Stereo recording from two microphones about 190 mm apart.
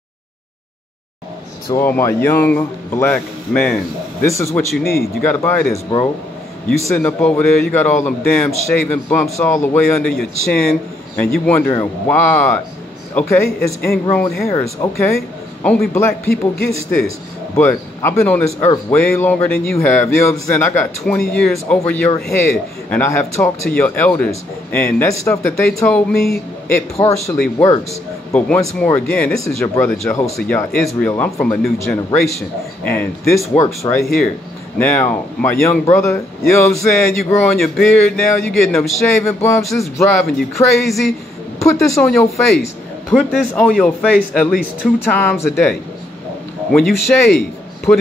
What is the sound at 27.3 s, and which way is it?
Speech, 15° left (ahead or behind).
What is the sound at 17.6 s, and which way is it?
Speech, 10° left (ahead or behind).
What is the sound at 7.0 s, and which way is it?
Speech, 10° left (ahead or behind).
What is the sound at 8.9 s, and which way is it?
Speech, 10° left (ahead or behind).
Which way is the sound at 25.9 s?
5° left (ahead or behind).